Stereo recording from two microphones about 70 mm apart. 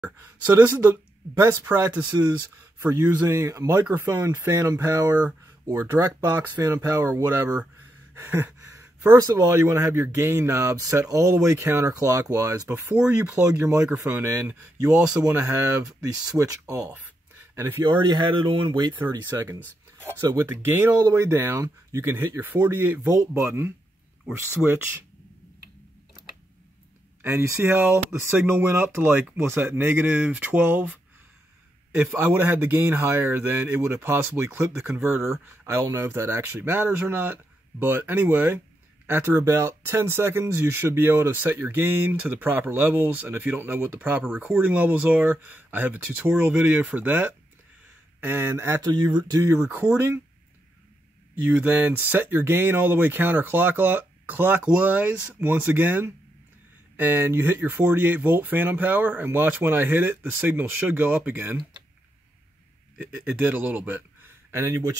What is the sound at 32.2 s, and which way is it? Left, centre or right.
Speech, right.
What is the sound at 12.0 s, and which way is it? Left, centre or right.
Speech, right.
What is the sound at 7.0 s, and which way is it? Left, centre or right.
Speech, right.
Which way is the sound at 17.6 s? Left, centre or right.
Right.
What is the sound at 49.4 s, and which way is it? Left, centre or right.
Speech, right.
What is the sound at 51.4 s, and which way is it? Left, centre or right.
Speech, right.